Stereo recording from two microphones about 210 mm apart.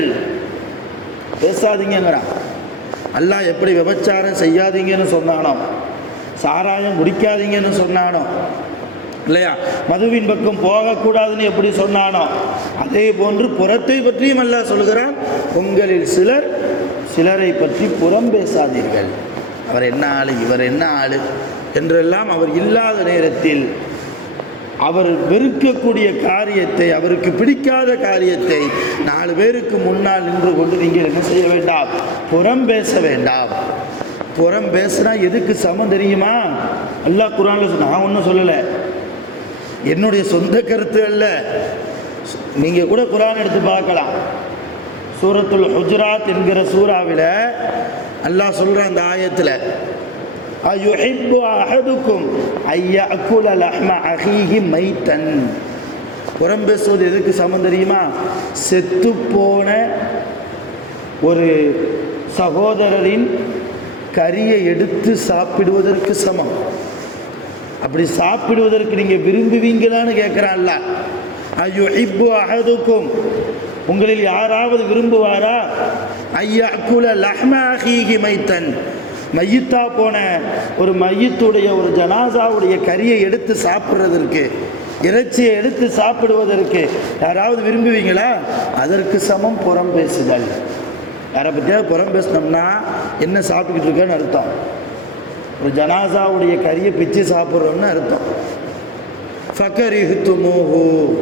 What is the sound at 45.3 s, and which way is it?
A man's voice, 35° left (ahead or behind).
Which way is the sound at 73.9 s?
35° left (ahead or behind).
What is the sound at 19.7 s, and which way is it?
A man's voice, 50° left (ahead or behind).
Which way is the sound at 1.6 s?
40° left (ahead or behind).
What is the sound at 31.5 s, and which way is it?
A man's voice, 35° left (ahead or behind).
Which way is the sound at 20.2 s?
45° left (ahead or behind).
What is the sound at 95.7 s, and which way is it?
A man's voice, 35° left (ahead or behind).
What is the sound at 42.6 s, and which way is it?
A man's voice, 45° left (ahead or behind).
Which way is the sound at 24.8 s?
35° left (ahead or behind).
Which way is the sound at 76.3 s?
50° left (ahead or behind).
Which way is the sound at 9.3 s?
50° left (ahead or behind).